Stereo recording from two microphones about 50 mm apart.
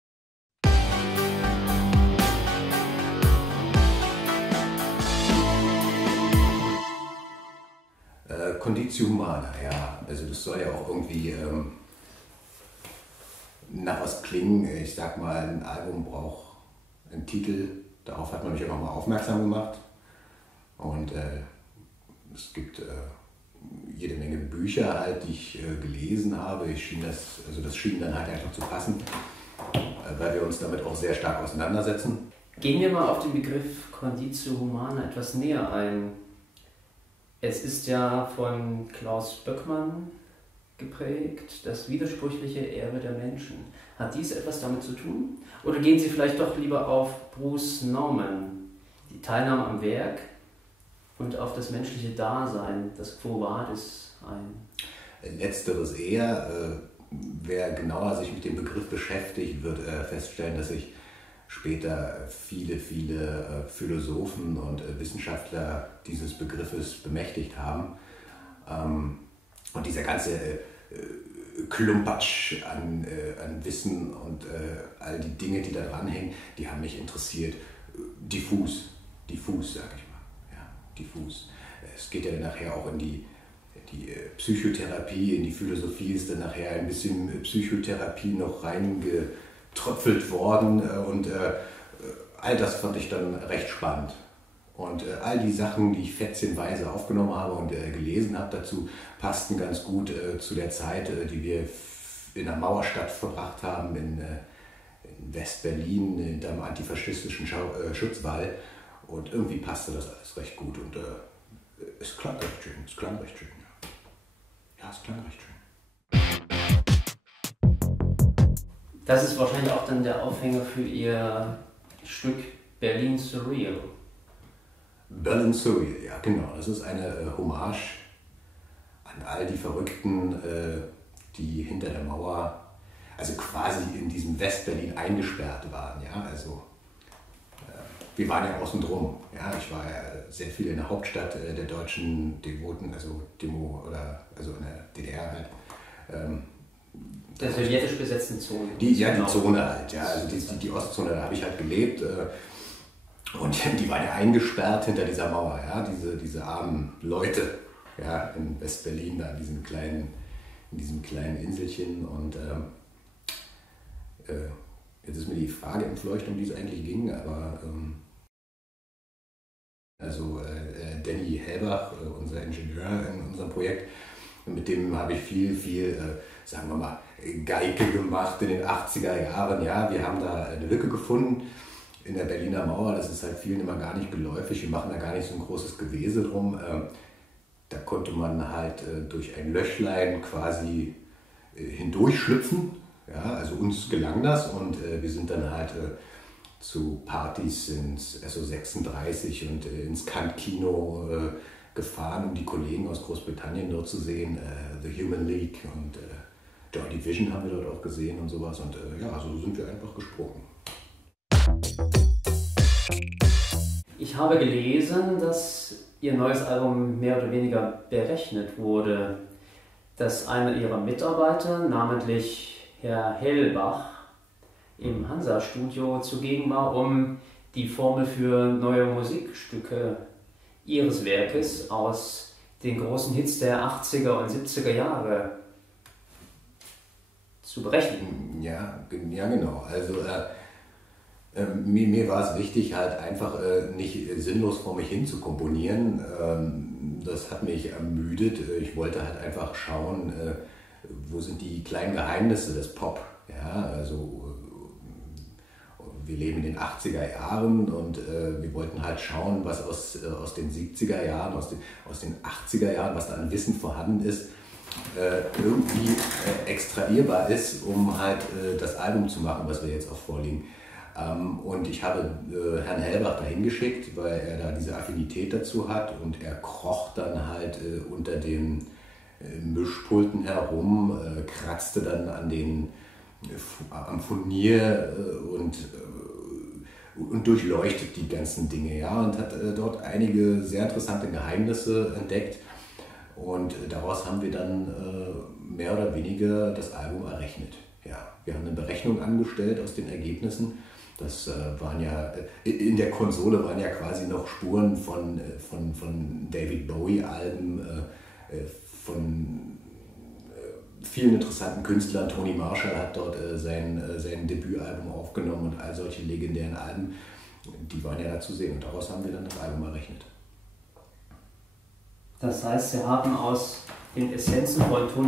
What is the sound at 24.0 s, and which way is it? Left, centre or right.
Speech, centre.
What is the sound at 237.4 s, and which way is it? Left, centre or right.
Speech, centre.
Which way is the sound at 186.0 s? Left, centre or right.
Centre.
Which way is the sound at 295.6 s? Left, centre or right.
Centre.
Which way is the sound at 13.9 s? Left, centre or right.
Centre.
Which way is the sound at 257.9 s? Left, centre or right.
Centre.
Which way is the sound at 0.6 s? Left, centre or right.
Centre.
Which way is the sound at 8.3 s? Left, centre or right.
Centre.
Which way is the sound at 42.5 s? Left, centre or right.
Centre.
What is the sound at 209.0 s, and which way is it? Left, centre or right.
Speech, centre.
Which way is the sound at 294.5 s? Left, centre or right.
Centre.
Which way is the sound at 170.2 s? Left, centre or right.
Centre.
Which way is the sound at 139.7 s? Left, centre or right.
Centre.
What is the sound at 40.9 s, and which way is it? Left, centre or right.
Speech, centre.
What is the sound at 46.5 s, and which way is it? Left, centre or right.
Speech, centre.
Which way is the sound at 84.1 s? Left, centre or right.
Centre.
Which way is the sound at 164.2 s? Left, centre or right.
Centre.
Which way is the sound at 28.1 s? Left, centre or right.
Centre.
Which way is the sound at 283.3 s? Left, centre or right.
Centre.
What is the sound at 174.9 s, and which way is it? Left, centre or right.
Speech, centre.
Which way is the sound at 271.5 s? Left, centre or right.
Centre.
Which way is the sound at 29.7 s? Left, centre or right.
Centre.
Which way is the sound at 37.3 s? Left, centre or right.
Centre.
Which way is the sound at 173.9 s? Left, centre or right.
Centre.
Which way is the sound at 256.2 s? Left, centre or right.
Centre.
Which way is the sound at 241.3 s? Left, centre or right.
Centre.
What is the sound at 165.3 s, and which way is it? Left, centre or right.
Speech, centre.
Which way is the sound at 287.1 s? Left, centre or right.
Centre.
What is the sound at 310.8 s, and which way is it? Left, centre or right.
Speech, centre.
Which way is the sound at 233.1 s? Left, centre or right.
Centre.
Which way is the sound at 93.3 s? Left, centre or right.
Centre.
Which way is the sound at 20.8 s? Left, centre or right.
Centre.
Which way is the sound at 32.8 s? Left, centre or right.
Centre.